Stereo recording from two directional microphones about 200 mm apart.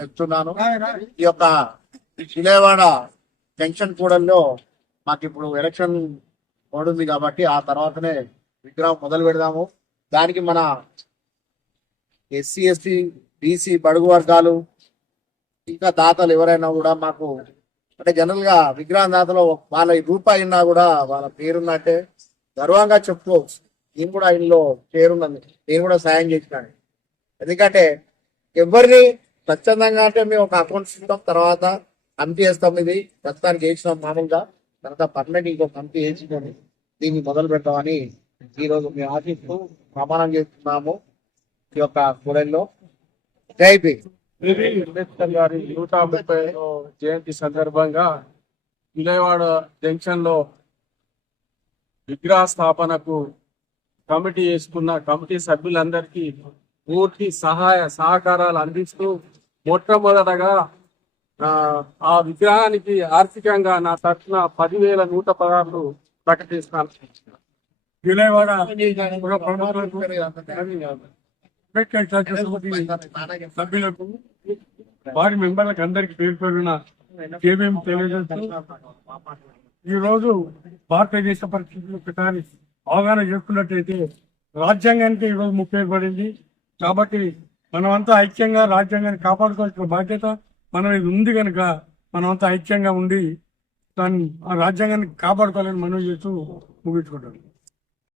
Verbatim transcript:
చెప్తున్నాను. ఈ యొక్క విజయవాడ జంక్షన్ కూడల్లో మాకు ఇప్పుడు ఎలక్షన్ పడుంది కాబట్టి ఆ తర్వాతనే విగ్రహం మొదలు పెడదాము. దానికి మన ఎస్సీ ఎస్టీ బీసీ బడుగు వర్గాలు ఇంకా దాతలు ఎవరైనా కూడా మాకు అంటే జనరల్ గా విగ్రహం దాతలో వాళ్ళ రూపాయి ఉన్నా కూడా వాళ్ళ పేరున్నట్టే గర్వంగా చెప్పుకోవచ్చు. నేను కూడా ఇందులో పేరున్నది, నేను కూడా సాయం చేసినాను. ఎందుకంటే ఎవరిని స్వచ్ఛందంగా అంటే మేము ఒక అకౌంట్ ఇస్తాం, తర్వాత కమిటీ వేస్తాం. ఇది ప్రస్తుతానికి వేసినాం మామూలుగా, తర్వాత పర్మనెంట్ ఇంకో కమిటీ వేసుకొని దీన్ని మొదలు పెడతామని ఈరోజు మేము ఆశిస్తూ ప్రమాణం చేస్తున్నాము. ఈ యొక్క కూడలిలో జై భీమ్. అంబేద్కర్ గారి నూట ముప్పై జయంతి సందర్భంగా విజయవాడ జంక్షన్ లో విగ్రహ స్థాపనకు కమిటీ వేసుకున్న కమిటీ సభ్యులందరికీ పూర్తి సహాయ సహకారాలు అందిస్తూ మొట్టమొదటగా ఆ విగ్రహానికి ఆర్థికంగా నా తరఫున పదివేల నూట పదహారు ప్రకటిస్తాను. విజయవాడ సభ్యులకు వారి మెంబర్లకు అందరికి పేరు పేరున ఏమేమి తెలియజేస్తూ ఈ రోజు భారతదేశ పరిస్థితులు ఒకసారి అవగాహన చేసుకున్నట్టయితే రాజ్యాంగానికి ఈరోజు ముప్పై పడింది కాబట్టి మనమంతా ఐక్యంగా రాజ్యాంగాన్ని కాపాడుకోవాల్సిన బాధ్యత మనం ఇది ఉంది కనుక మనమంతా ఐక్యంగా ఉండి దాన్ని ఆ రాజ్యాంగాన్ని కాపాడుకోవాలని మనం చేస్తూ ముగించుకుంటాం.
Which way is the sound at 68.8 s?
30° right (ahead or behind).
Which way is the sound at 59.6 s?
20° right (ahead or behind).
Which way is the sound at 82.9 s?
20° right (ahead or behind).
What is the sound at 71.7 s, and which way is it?
A man's voice, 20° right (ahead or behind).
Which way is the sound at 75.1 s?
25° right (ahead or behind).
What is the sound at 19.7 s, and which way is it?
A man's voice, 20° right (ahead or behind).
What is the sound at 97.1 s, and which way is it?
A man's voice, 25° right (ahead or behind).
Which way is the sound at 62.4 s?
5° right (ahead or behind).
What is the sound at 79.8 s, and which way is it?
A man's voice, 20° right (ahead or behind).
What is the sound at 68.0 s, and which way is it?
Speech, 15° right (ahead or behind).